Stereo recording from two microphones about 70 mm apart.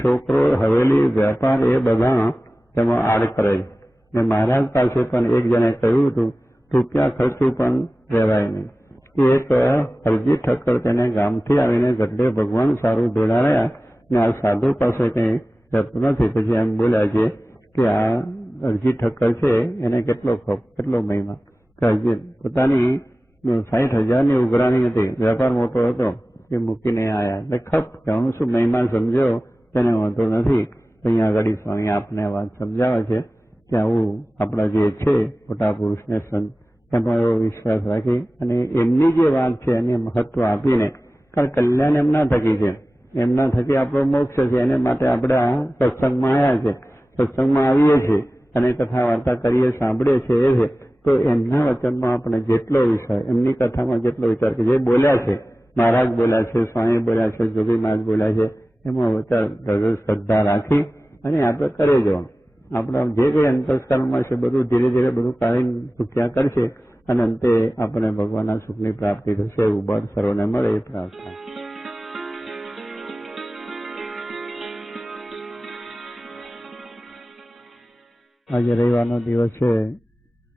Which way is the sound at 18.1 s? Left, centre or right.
Left.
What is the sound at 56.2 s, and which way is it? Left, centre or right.
A man's voice, left.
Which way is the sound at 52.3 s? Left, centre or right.
Left.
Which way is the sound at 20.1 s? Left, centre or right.
Left.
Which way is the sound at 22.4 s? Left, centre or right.
Left.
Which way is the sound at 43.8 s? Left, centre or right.
Left.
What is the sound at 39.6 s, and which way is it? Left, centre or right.
Speech, left.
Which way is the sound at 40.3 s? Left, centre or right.
Left.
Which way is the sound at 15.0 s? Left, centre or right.
Left.